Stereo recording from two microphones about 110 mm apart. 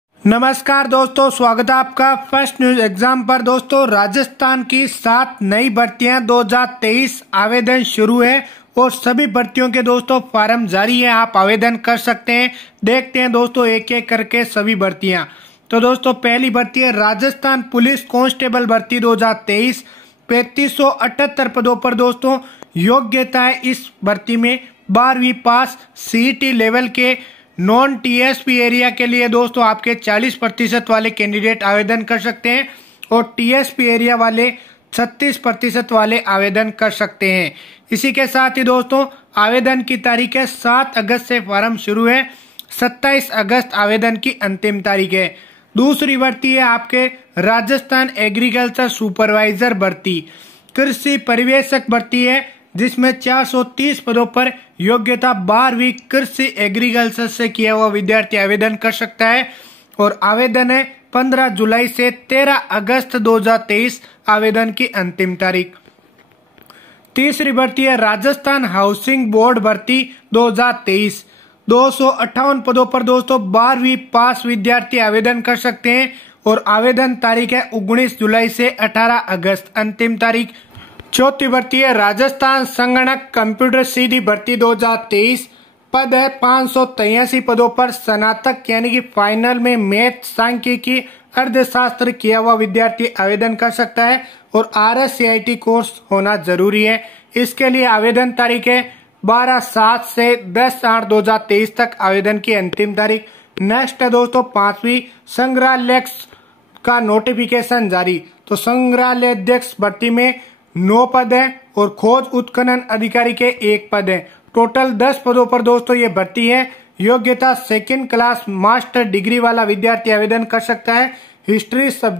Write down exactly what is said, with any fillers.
नमस्कार दोस्तों, स्वागत है आपका फर्स्ट न्यूज एग्जाम पर। दोस्तों, राजस्थान की सात नई भर्तियां दो हज़ार तेईस आवेदन शुरू है और सभी भर्तियों के दोस्तों फॉर्म जारी है, आप आवेदन कर सकते हैं। देखते हैं दोस्तों एक एक करके सभी भर्तियां। तो दोस्तों पहली भर्ती है राजस्थान पुलिस कांस्टेबल भर्ती दो हज़ार तेईस। पैंतीस सौ अठहत्तर पदों पर दोस्तों योग्यता है इस भर्ती में बारहवीं पास, सीईटी लेवल के नॉन टीएसपी एरिया के लिए दोस्तों आपके चालीस प्रतिशत वाले कैंडिडेट आवेदन कर सकते हैं और टीएसपी एरिया वाले छत्तीस प्रतिशत वाले आवेदन कर सकते हैं। इसी के साथ ही दोस्तों आवेदन की तारीख है सात अगस्त से फॉर्म शुरू है, सत्ताईस अगस्त आवेदन की अंतिम तारीख है। दूसरी भर्ती है आपके राजस्थान एग्रीकल्चर सुपरवाइजर भर्ती, कृषि पर्यवेक्षक भर्ती है, जिसमें चार सौ तीस पदों पर योग्यता बारहवीं कृषि एग्रीकल्चर से किया हुआ विद्यार्थी आवेदन कर सकता है और आवेदन है पंद्रह जुलाई से तेरह अगस्त दो हज़ार तेईस आवेदन की अंतिम तारीख। तीसरी भर्ती है राजस्थान हाउसिंग बोर्ड भर्ती दो हज़ार तेईस। दो सौ अट्ठावन पदों पर दोस्तों बारहवीं पास विद्यार्थी आवेदन कर सकते हैं और आवेदन तारीख है उन्नीस जुलाई से अठारह अगस्त अंतिम तारीख। चौथी भर्ती है राजस्थान संगणक कंप्यूटर सीधी भर्ती दो हज़ार तेईस। पद है पाँच सौ तिरासी पदों पर स्नातक यानी कि फाइनल में मैथ, सांख्यिकी, अर्थशास्त्र किया हुआ विद्यार्थी आवेदन कर सकता है और आरएससीआईटी कोर्स होना जरूरी है। इसके लिए आवेदन तारीख है बारह सात से दस आठ दो हजार तेईस तक आवेदन की अंतिम तारीख। नेक्स्ट है दोस्तों पांचवी संग्रहालय का नोटिफिकेशन जारी। तो संग्रहालय अध्यक्ष भर्ती में नौ पद है और खोज उत्खनन अधिकारी के एक पद है। टोटल दस पदों पर दोस्तों ये भर्ती है। योग्यता सेकेंड क्लास मास्टर डिग्री वाला विद्यार्थी आवेदन कर सकता है। History subject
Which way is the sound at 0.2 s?
25° left (ahead or behind).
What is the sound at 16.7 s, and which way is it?
Speech, 35° left (ahead or behind).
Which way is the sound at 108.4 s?
50° left (ahead or behind).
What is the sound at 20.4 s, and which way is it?
Speech, 35° left (ahead or behind).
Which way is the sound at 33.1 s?
20° left (ahead or behind).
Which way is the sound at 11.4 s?
Centre (ahead or behind).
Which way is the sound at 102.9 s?
25° left (ahead or behind).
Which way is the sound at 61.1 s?
20° left (ahead or behind).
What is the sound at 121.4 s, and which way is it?
Speech, 40° left (ahead or behind).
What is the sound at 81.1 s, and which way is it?
Speech, 20° left (ahead or behind).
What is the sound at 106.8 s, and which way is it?
Speech, 30° left (ahead or behind).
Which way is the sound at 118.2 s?
20° left (ahead or behind).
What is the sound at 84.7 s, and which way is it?
Speech, 45° left (ahead or behind).